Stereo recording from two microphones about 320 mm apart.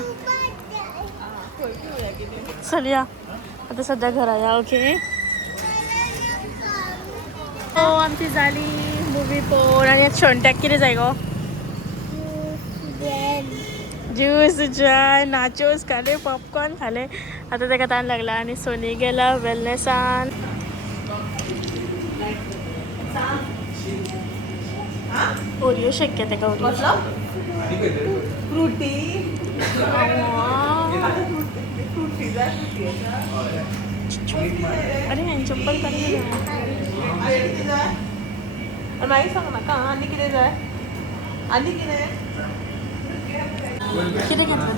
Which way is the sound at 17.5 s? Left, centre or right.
Centre.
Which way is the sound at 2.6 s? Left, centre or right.
Centre.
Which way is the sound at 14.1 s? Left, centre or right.
Centre.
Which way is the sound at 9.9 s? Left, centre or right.
Centre.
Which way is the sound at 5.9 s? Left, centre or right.
Left.